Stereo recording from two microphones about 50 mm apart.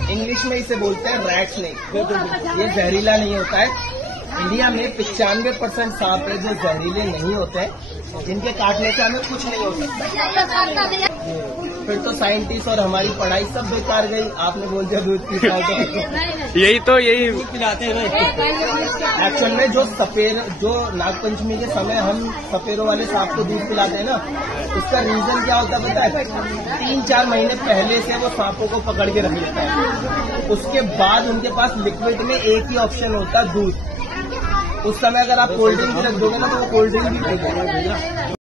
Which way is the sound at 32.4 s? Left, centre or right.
Right.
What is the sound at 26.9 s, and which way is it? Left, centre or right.
Speech, right.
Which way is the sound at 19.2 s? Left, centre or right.
Right.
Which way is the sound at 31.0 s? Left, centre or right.
Right.